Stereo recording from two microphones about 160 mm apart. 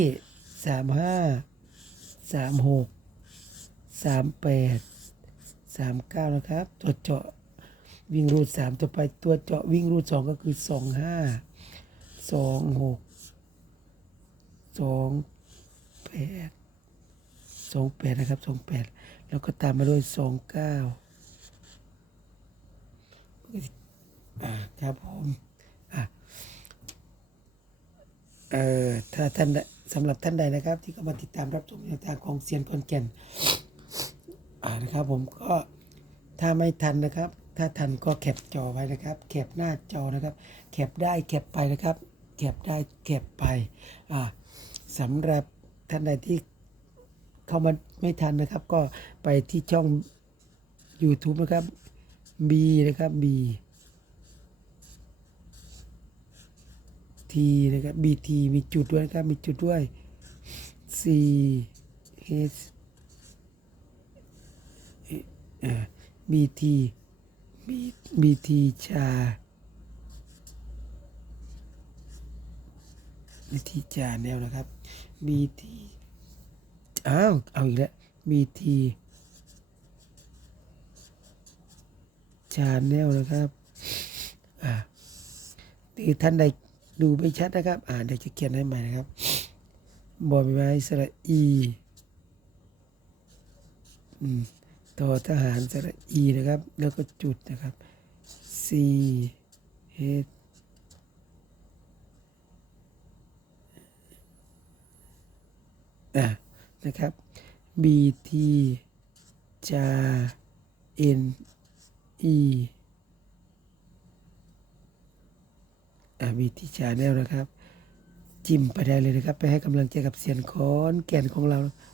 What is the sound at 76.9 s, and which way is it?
Speech, 75° right (ahead or behind).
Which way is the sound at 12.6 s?
40° right (ahead or behind).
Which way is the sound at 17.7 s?
50° right (ahead or behind).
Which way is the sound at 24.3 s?
40° right (ahead or behind).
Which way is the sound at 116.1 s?
70° right (ahead or behind).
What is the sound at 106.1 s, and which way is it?
Speech, 65° right (ahead or behind).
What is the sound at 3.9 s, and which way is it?
Speech, 55° right (ahead or behind).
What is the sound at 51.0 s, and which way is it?
Speech, 65° right (ahead or behind).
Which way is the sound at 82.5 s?
90° right.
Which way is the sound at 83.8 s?
60° right (ahead or behind).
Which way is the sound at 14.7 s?
55° right (ahead or behind).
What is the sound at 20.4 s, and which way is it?
Speech, 65° right (ahead or behind).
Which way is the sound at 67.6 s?
75° right (ahead or behind).